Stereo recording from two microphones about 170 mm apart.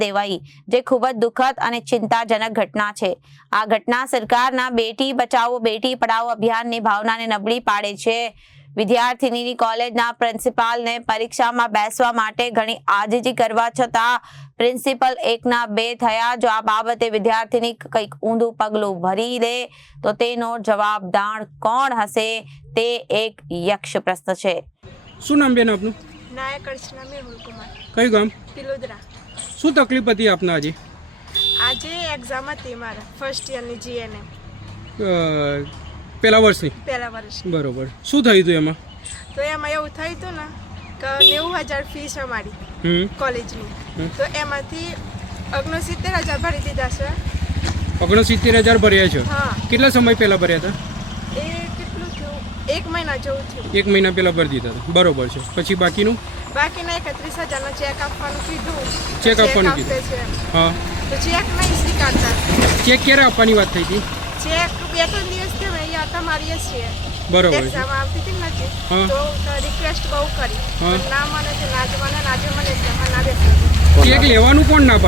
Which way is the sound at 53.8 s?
90° right.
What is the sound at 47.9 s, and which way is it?
Speech, 90° right.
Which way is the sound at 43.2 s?
5° left (ahead or behind).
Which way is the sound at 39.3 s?
Centre (ahead or behind).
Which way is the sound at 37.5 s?
85° right.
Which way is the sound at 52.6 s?
Centre (ahead or behind).